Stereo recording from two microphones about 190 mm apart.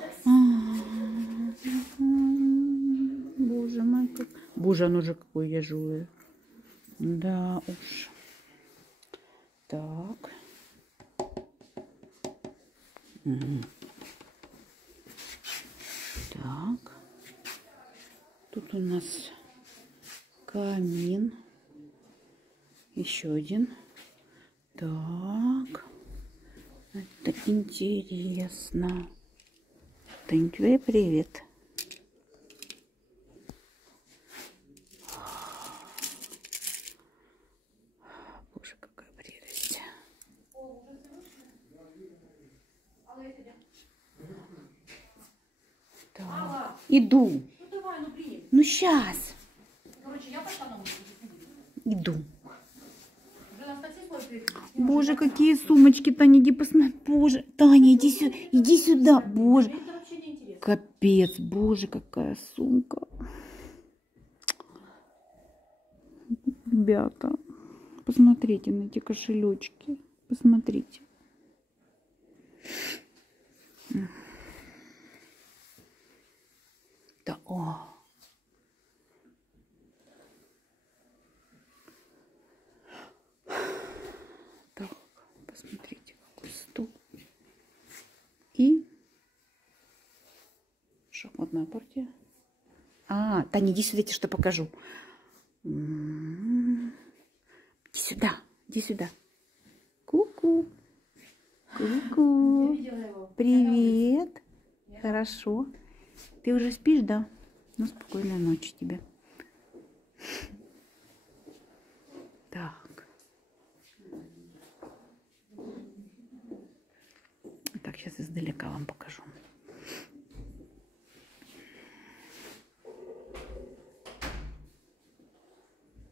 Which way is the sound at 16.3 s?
15° right (ahead or behind).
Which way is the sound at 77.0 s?
Centre (ahead or behind).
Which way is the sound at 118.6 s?
5° left (ahead or behind).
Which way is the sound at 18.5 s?
25° right (ahead or behind).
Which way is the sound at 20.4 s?
30° right (ahead or behind).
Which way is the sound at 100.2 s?
15° right (ahead or behind).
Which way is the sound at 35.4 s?
15° right (ahead or behind).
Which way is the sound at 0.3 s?
20° right (ahead or behind).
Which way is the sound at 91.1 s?
Centre (ahead or behind).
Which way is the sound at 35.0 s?
Centre (ahead or behind).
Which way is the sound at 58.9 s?
15° right (ahead or behind).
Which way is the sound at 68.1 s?
10° left (ahead or behind).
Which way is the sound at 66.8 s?
15° left (ahead or behind).